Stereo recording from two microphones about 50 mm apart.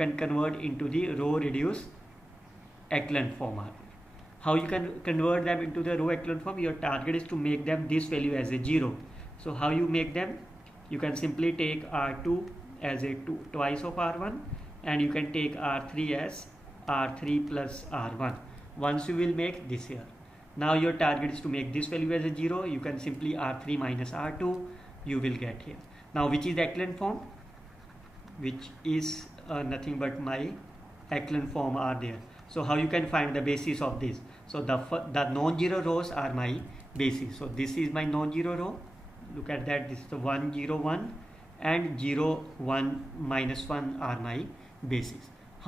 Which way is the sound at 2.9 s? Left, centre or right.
Centre.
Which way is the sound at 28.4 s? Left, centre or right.
Centre.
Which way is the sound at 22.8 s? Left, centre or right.
Centre.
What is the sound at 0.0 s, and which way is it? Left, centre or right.
Speech, centre.